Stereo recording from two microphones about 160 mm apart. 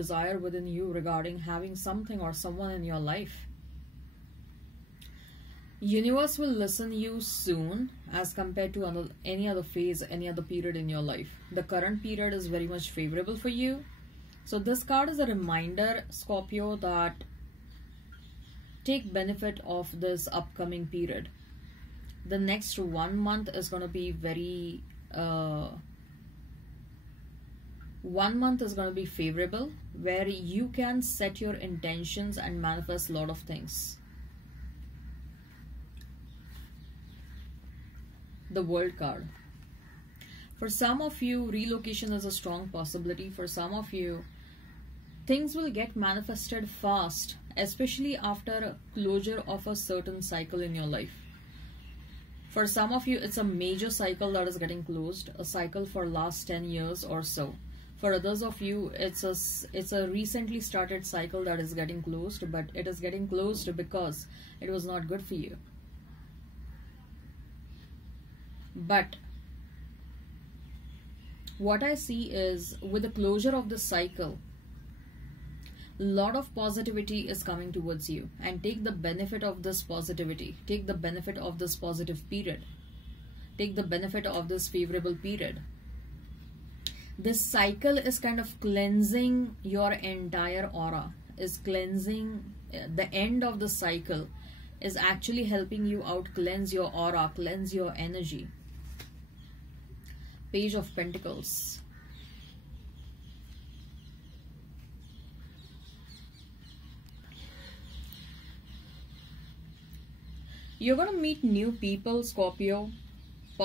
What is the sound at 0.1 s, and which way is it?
Speech, 50° right (ahead or behind).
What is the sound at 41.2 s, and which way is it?
A woman's voice, 60° right (ahead or behind).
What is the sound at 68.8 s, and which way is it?
Speech, 45° right (ahead or behind).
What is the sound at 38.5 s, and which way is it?
A woman's voice, 45° right (ahead or behind).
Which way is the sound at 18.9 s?
50° right (ahead or behind).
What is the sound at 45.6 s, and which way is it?
A woman's voice, 45° right (ahead or behind).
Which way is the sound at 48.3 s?
40° right (ahead or behind).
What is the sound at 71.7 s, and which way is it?
Speech, 45° right (ahead or behind).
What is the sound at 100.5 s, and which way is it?
A woman's voice, 45° right (ahead or behind).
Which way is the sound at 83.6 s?
45° right (ahead or behind).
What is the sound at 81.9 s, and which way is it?
Speech, 55° right (ahead or behind).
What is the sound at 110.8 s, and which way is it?
A woman's voice, 40° right (ahead or behind).